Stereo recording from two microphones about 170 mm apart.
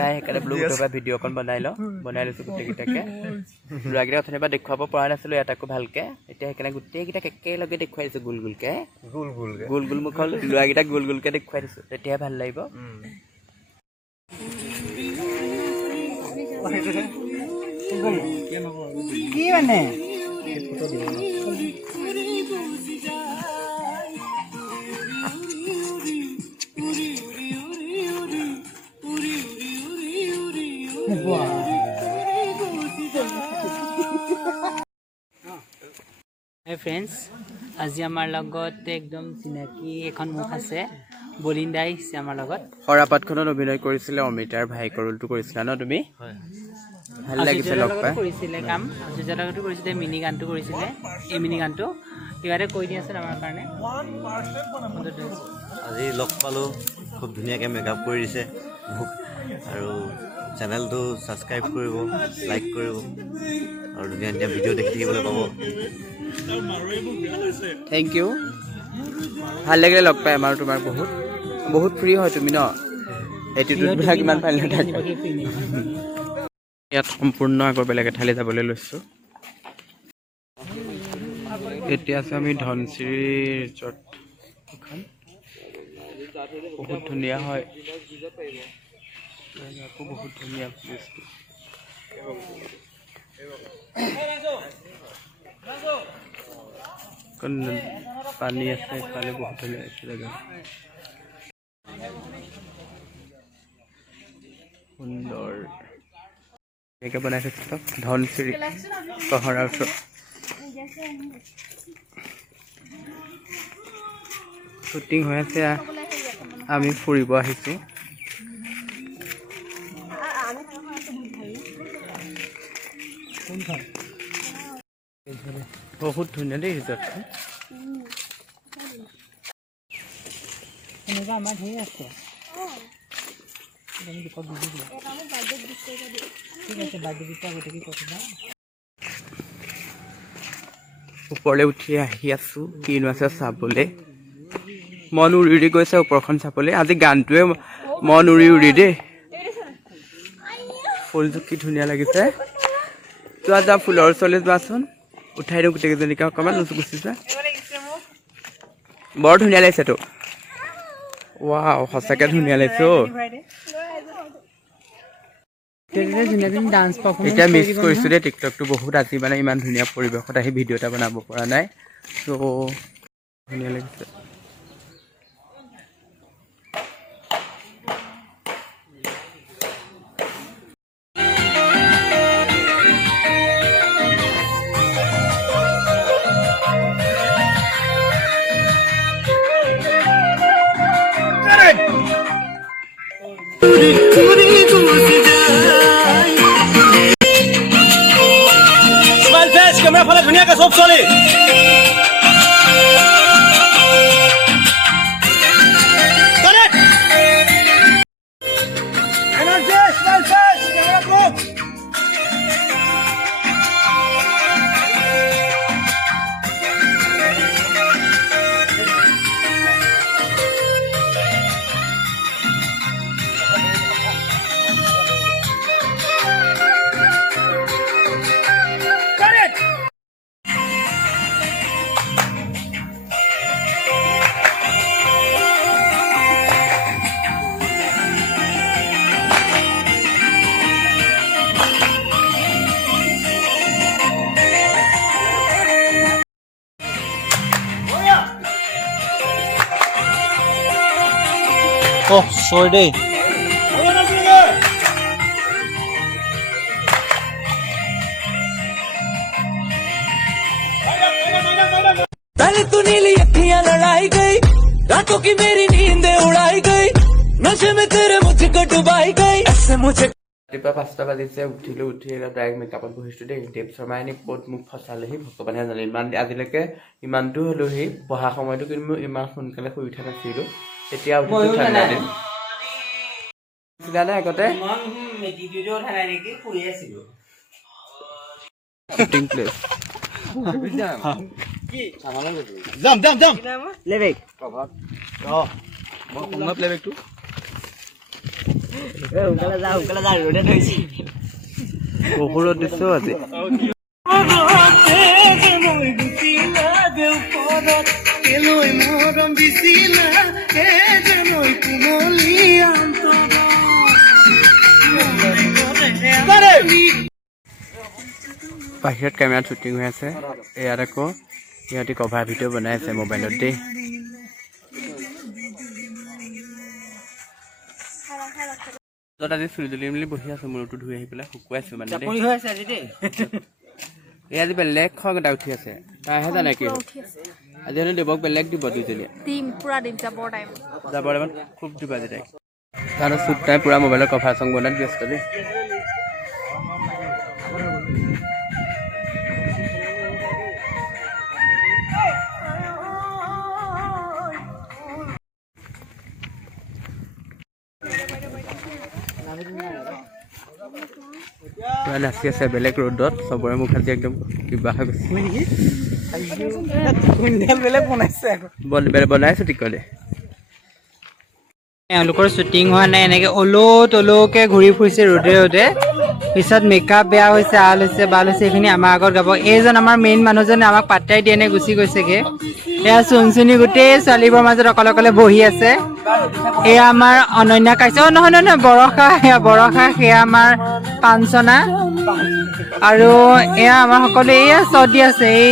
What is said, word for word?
সেইকাৰণে বোলো গোটেইবা ভিডিঅ' অকণ বনাই লওঁ বনাই লৈছোঁ গোটেইকেইটাকে ল'ৰাকেইটা অথনি এবাৰ দেখুৱাব পৰা নাছিলোঁ এটাকো ভালকৈ এতিয়া সেইকাৰণে গোটেইকেইটাক একেলগে দেখুৱাই দিছোঁ গোল গোলকৈ গোল গোলকৈ গোল গোল মুখৰ ল'ৰাকেইটাক গোল গোলকৈ দেখুৱাই দিছোঁ তেতিয়াহে ভাল লাগিব কি মানে Hey friends, আজি আমাৰ লগত একদম চিনাকি এখন মুখ আছে বলিন্দাই আছে আমাৰ লগত হৰাপাতখনত অভিনয় কৰিছিল অমিতাৰ ভাই কৰোলটো কৰিছিল ন তুমি হয় ভাল লাগিছে লগ পাই কৰিছিল কাম আজি জলগটো কৰিছিল মিনি গানটো কৰিছিল এই মিনি গানটো কিবাৰে কৈ দি আছে আমাৰ কাৰণে আজি লগ পালো খুব ধুনীয়াকৈ মেকআপ কৰি দিছে আৰু চেনেলটো সাবস্ক্ৰাইব কৰিব লাইক কৰিব আৰু ধুনীয়া ধুনীয়া ভিডিঅ' দেখি থাকিবলৈ পাব থ্যাংক ইউ ভাল লাগিলে লগ পাই আমাৰ তোমাৰ বহুত বহুত ফ্ৰী হয় তুমি ন এটিটিউড বিলাক ইমান ভাল নাথাকে ইয়াত সম্পূৰ্ণ আগৰ বেলেগ এঠাইলৈ যাবলৈ লৈছোঁ এতিয়া আছে আমি ধনশ্ৰী ৰিজৰ্ট বহুত ধুনীয়া হয় আকৌ বহুত ধুনীয়া প্লেচটো পানী আছে পানী বহুত ধুনীয়া জেগা সুন্দৰ এনেকৈ বনাই থৈছোঁ ধনশ্ৰী পাহাৰৰ ওচৰত শ্বুটিং হৈ আছে আমি ফুৰিব আহিছোঁ বহুত ধুনীয়া দেই ৰিজৰ্টখন এনেকুৱা আমাৰ ধেৰ আছে ওপৰলৈ উঠি আহি আছোঁ কিনো আছে চাবলৈ মন উৰি উৰি গৈছে ওপৰখন চাবলৈ আজি গানটোৱে মন উৰি উৰি দেই ফুলযোৰ কি ধুনীয়া লাগিছে যোৱা যোৱা ফুলৰ ওচৰলৈ যোৱাচোন উঠাই দিওঁ গোটেইকেইজনীকে অকণমান নুচু গুচিছে বৰ ধুনীয়া লাগিছেতো ৱাও সঁচাকৈ ধুনীয়া লাগিছে অ' এতিয়া মিছ কৰিছোঁ দেই টিকটকটো বহুত আজি মানে ইমান ধুনীয়া পৰিৱেশত আহি ভিডিঅ' এটা বনাব পৰা নাই ত' ধুনীয়া লাগিছে ফলে ধুনীয়াকৈ চব চলে Oh, sorry. पहले तो नीली अखियां लड़ाई गई, रातों की मेरी नींदें उड़ाई गई, नशे में तेरे मुझको डुबाई गई, ऐसे मुझे ৰাতিপুৱা পাঁচটা বাজিছে উঠিলো উঠি ডাইৰেক্ট মেকআপত বহিছো দেই দেৱ শৰ্মাই নি ক'ত মোক ফচালেহি ভগৱানে জানে ইমান আজিলৈকে ইমানটো হ'লোহি পঢ়া সময়টো কিন্তু মই ইমান সোনকালে শুই উঠা নাছিলো এতিয়া উঠি ঠাণ্ডা দিন সিলানে আগতে মই মেডিটেটো উঠা নাই নেকি শুই আছিলো শুটিং প্লেস কি সামানা গৈছে যাম যাম যাম লেবেক প্ৰভাৱ অ মই কোন প্লেবেকটো এ উকলা যা উকলা যা ৰডে ধইছি ওপৰত দিছো আজি কেলৈ মৰম দিছিলা এ জনৈ কুমলি অন্তৰ বাহিৰত কেমেৰাত শ্বুটিং হৈ আছে ইয়াত আকৌ ইহঁতি কভাৰ ভিডিঅ' বনাই আছে মোবাইলত দেই আজি চুলি তুলি মেলি বহি আছো মূৰটো ধুই আহি পেলাই শুকুৱাইছো মানে এই আজি বেলেগ খং এটা উঠি আছে তাইহে জানে কি আজি হেনো দেৱক বেলেগ দিব দুইজনীয়ে যাবৰ টাইমত খুব দিবা আজি তাইক তাৰ চুট তাই পুৰা মোবাইলৰ কভাৰ চং বনাত ব্যস্ত দেই নাচি আছে বেলেগ ৰ'দত চবৰে মুখ আজি একদম কিবা হৈ গৈছে বনাইছো টিকলে এওঁলোকৰ শ্বুটিং হোৱা নাই এনেকে অলো তলোকে ঘূৰি ফুৰিছে ৰ'দে ৰ'দে পিছত মেকআপ বেয়া হৈছে আল হৈছে বাল হৈছে এইখিনি আমাৰ আগত গাব এইজন আমাৰ মেইন মানুহজনে আমাক পাত্তাই দিয়ে নে গুচি গৈছেগে এয়া চুনচুনি গোটেই ছোৱালীবোৰৰ মাজত অকলে অকলে বহি আছে এয়া আমাৰ অনন্যা কাইছে অ নহয় নহয় বৰষা সেয়া বৰষা সেয়া আমাৰ পাঞ্চনা আৰু এয়া আমাৰ সকলোৱে এয়া চৰ্দি আছে এই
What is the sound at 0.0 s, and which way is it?
Speech, 15° left (ahead or behind).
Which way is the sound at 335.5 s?
30° left (ahead or behind).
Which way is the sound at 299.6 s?
25° right (ahead or behind).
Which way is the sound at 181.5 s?
65° right (ahead or behind).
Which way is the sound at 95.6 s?
20° left (ahead or behind).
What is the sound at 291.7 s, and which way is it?
Speech, 40° left (ahead or behind).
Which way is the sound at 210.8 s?
65° right (ahead or behind).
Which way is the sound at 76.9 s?
Centre (ahead or behind).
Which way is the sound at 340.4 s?
80° right.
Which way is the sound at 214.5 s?
90° right.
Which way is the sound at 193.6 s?
50° right (ahead or behind).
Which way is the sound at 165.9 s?
50° left (ahead or behind).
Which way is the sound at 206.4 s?
50° right (ahead or behind).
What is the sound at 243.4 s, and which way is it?
Music, 35° left (ahead or behind).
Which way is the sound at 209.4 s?
75° right (ahead or behind).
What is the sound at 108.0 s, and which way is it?
Speech, 15° right (ahead or behind).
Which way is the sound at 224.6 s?
35° right (ahead or behind).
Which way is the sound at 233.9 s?
45° left (ahead or behind).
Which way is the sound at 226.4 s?
90° right.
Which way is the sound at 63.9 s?
5° left (ahead or behind).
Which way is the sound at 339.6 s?
Centre (ahead or behind).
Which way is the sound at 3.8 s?
15° left (ahead or behind).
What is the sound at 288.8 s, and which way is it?
Speech, 60° right (ahead or behind).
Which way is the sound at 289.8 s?
20° right (ahead or behind).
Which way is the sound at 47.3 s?
20° right (ahead or behind).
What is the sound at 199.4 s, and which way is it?
Music, 35° right (ahead or behind).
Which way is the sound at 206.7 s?
70° right (ahead or behind).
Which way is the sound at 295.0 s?
15° left (ahead or behind).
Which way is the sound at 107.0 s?
5° right (ahead or behind).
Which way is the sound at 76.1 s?
40° right (ahead or behind).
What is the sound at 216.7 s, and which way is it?
Music, 85° right.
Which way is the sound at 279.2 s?
5° left (ahead or behind).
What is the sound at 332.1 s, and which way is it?
A man's voice, 35° right (ahead or behind).